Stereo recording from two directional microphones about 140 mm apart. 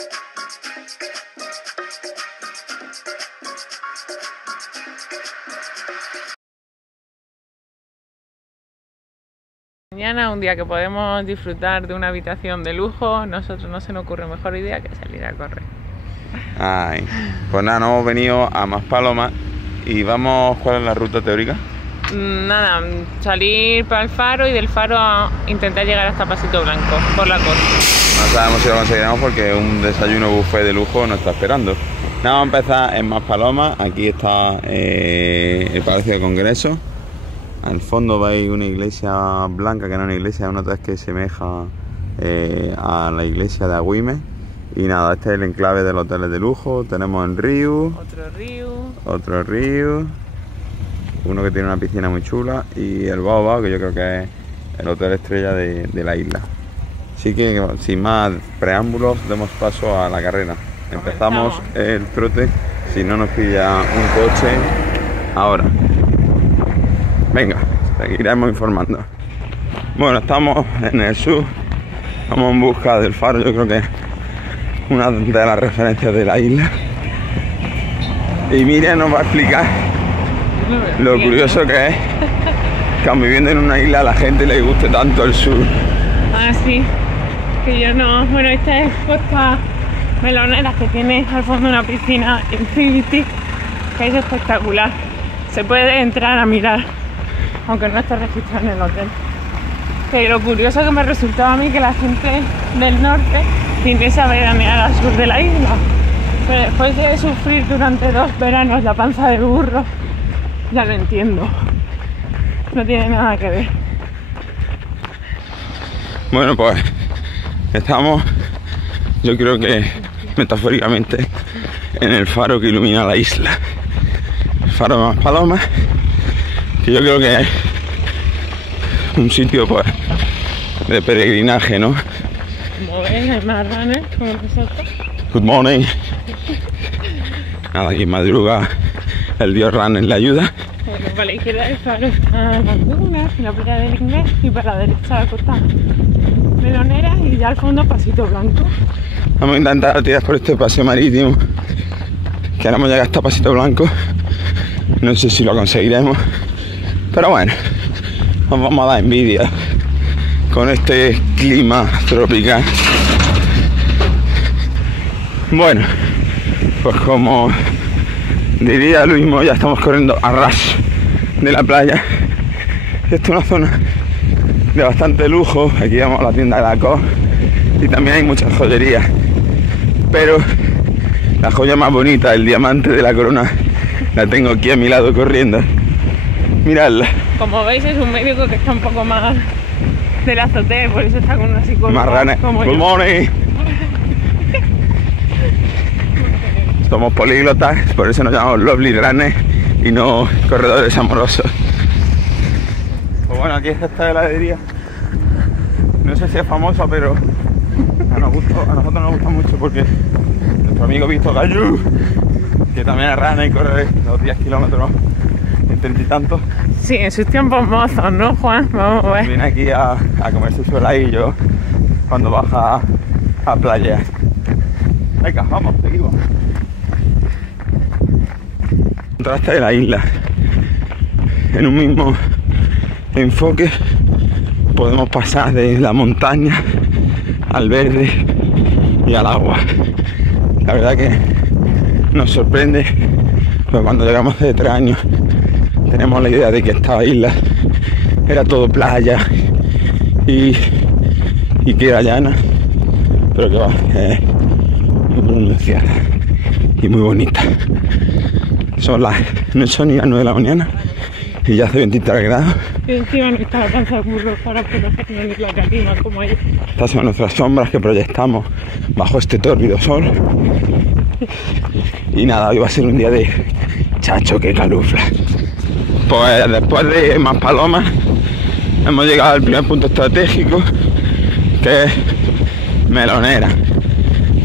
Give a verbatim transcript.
Mañana, un día que podemos disfrutar de una habitación de lujo, nosotros no se nos ocurre mejor idea que salir a correr. Ay, pues nada, nos hemos venido a Maspalomas y vamos, ¿cuál es la ruta teórica? Nada, salir para el faro y del faro a intentar llegar hasta Pasito Blanco, por la costa. No sabemos si lo conseguiremos porque un desayuno buffet de lujo nos está esperando. Nada, vamos a empezar en Maspalomas. Aquí está eh, el Palacio de Congreso. Al fondo veis una iglesia blanca, que no es una iglesia, es una otra que semeja eh, a la iglesia de Agüime. Y nada, este es el enclave de los hoteles de lujo. Tenemos el río. Otro río. Otro río. Uno que tiene una piscina muy chula. Y el Baobab, que yo creo que es el hotel estrella de, de la isla. Así que sin más preámbulos, demos paso a la carrera. Empezamos el trote, si no nos pilla un coche ahora. Venga, seguiremos informando. Bueno, estamos en el sur, vamos en busca del faro, yo creo que es una de las referencias de la isla. Y Miriam nos va a explicar lo curioso que es que aun viviendo en una isla a la gente le guste tanto el sur. Ah, sí, que yo no. Bueno, esta es Costa Meloneras, que tiene al fondo una piscina Infinity, que es espectacular. Se puede entrar a mirar, aunque no esté registrado en el hotel. Pero lo curioso que me resultaba a mí que la gente del norte viniese a veranear al sur de la isla. Pero después de sufrir durante dos veranos la panza de burro, ya lo entiendo. No tiene nada que ver. Bueno, pues estamos, yo creo que metafóricamente, en el faro que ilumina la isla. El faro de Maspalomas, que yo creo que es un sitio pues de peregrinaje, ¿no? Como ven, hay más runners como nosotros. Good morning. Nada, aquí en madruga el dios runner le ayuda. Bueno, para la izquierda del faro está las dunas, la playa del Inglés, y para la derecha la Costa Meloneras, y ya al fondo Pasito Blanco. Vamos a intentar tirar por este paseo marítimo, que ahora hemos llegado hasta Pasito Blanco. No sé si lo conseguiremos, pero bueno, nos vamos a dar envidia con este clima tropical. Bueno, pues como diría Luis Moya, estamos corriendo a ras de la playa. Esta es una zona de bastante lujo. Aquí vamos a la tienda de Lacoste y también hay muchas joyerías, pero la joya más bonita, el diamante de la corona, la tengo aquí a mi lado corriendo. Miradla. Como veis, es un médico que está un poco más de la azotea, por eso está con una psicóloga Marrana. Como Good morning. Somos políglotas, por eso nos llamamos Lovely Runners y no corredores amorosos. Pues bueno, aquí está esta heladería. No sé si es famosa, pero a, nos gusta, a nosotros nos gusta mucho porque nuestro amigo Víctor Gallú, que también es runner y corre los diez kilómetros en treinta y tantos. Sí, en sus tiempos mozos, ¿no, Juan? Vamos a ver. Viene aquí a, a comerse su heladillo cuando baja a, a playa. Venga, vamos, seguimos. Contraste de la isla. En un mismo enfoque podemos pasar de la montaña al verde y al agua. La verdad que nos sorprende, pues cuando llegamos hace tres años tenemos la idea de que esta isla era todo playa y, y que era llana, pero que va, es muy pronunciada y muy bonita. Son las, no son ni las nueve de la mañana y ya hace veintitrés grados. Y encima no está la panza de burro para protegernos la calima como ellos. Estas son nuestras sombras que proyectamos bajo este tórrido sol. Y nada, hoy va a ser un día de chacho que calufla. Pues después de Maspalomas hemos llegado al primer punto estratégico, que es Meloneras.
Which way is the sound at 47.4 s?
20° right (ahead or behind).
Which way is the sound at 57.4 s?
25° right (ahead or behind).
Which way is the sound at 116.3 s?
5° right (ahead or behind).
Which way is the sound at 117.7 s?
15° right (ahead or behind).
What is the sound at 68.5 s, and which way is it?
Speech, 15° left (ahead or behind).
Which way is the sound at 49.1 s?
15° right (ahead or behind).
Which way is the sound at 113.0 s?
20° left (ahead or behind).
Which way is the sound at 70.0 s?
5° right (ahead or behind).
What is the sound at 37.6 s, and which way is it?
Speech, 60° right (ahead or behind).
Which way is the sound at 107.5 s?
25° right (ahead or behind).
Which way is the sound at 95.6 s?
10° right (ahead or behind).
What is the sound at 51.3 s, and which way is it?
Speech, 15° right (ahead or behind).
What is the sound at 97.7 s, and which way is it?
Speech, 25° right (ahead or behind).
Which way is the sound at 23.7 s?
10° left (ahead or behind).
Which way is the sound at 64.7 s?
90° left.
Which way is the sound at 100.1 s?
15° right (ahead or behind).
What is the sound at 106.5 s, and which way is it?
Speech, 35° right (ahead or behind).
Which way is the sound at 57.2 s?
50° right (ahead or behind).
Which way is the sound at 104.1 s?
15° right (ahead or behind).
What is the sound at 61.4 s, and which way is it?
Speech, 10° right (ahead or behind).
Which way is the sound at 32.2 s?
40° right (ahead or behind).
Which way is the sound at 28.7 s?
20° right (ahead or behind).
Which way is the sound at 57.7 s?
5° right (ahead or behind).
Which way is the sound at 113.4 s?
Centre (ahead or behind).